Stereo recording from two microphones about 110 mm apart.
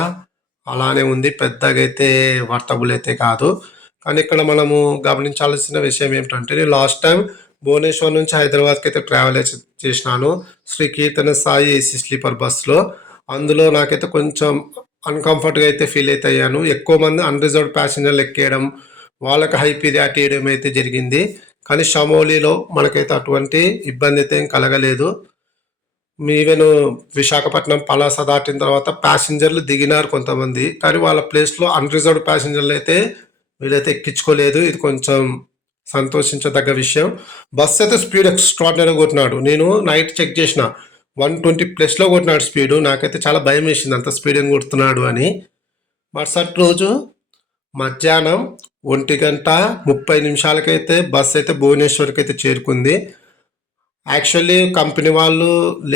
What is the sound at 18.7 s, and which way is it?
Speech, 20° left (ahead or behind).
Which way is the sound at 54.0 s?
20° left (ahead or behind).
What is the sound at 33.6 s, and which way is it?
Speech, 30° left (ahead or behind).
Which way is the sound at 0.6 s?
20° left (ahead or behind).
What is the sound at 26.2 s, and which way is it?
Speech, 20° left (ahead or behind).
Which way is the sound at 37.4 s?
20° left (ahead or behind).